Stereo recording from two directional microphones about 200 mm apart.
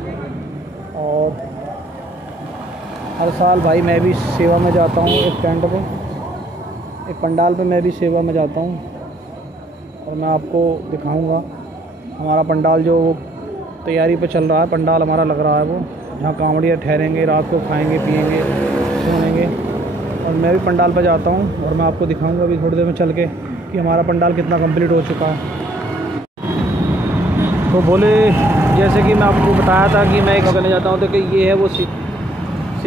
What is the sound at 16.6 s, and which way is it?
Speech, 50° right (ahead or behind).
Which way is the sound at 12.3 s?
50° right (ahead or behind).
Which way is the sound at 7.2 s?
45° right (ahead or behind).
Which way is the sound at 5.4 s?
45° right (ahead or behind).